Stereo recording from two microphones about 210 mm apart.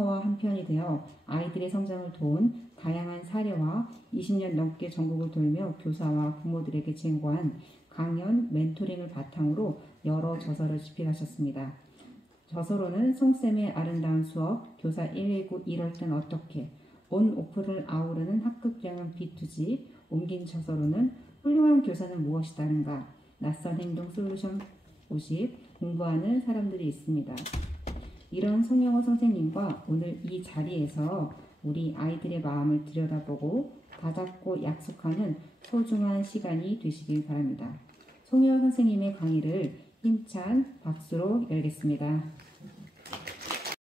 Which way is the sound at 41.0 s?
25° left (ahead or behind).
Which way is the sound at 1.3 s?
25° left (ahead or behind).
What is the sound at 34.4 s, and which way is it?
Speech, 25° left (ahead or behind).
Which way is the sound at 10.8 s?
25° left (ahead or behind).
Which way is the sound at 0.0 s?
25° left (ahead or behind).